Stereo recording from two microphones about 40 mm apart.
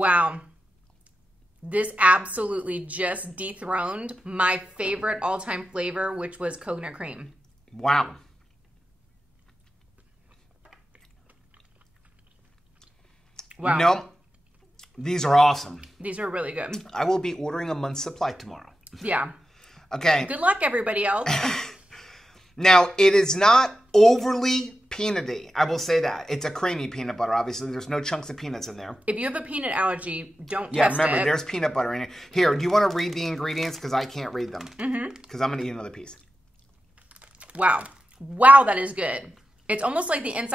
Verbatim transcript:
Wow. This absolutely just dethroned my favorite all-time flavor, which was coconut cream. Wow. Wow. You know, these are awesome. These are really good. I will be ordering a month's supply tomorrow. Yeah. Okay. Good luck, everybody else. Now, it is not overly peanutty. I will say that. It's a creamy peanut butter. Obviously, there's no chunks of peanuts in there. If you have a peanut allergy, don't yeah, test it. Yeah, remember, there's peanut butter in it. Here, do you want to read the ingredients? Because I can't read them. Mm-hmm. Because I'm going to eat another piece. Wow. Wow, that is good. It's almost like the inside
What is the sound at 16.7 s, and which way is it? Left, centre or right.
Speech, centre.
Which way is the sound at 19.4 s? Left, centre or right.
Centre.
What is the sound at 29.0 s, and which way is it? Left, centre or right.
A woman's voice, right.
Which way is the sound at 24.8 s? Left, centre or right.
Centre.